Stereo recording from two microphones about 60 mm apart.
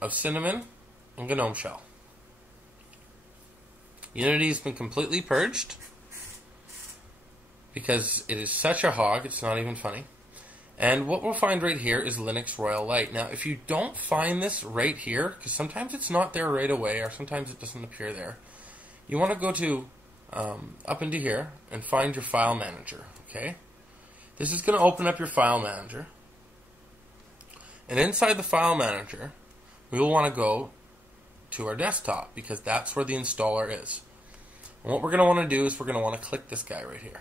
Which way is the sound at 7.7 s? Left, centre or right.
Right.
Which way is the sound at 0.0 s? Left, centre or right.
Right.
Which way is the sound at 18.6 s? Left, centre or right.
Right.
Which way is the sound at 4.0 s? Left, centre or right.
Right.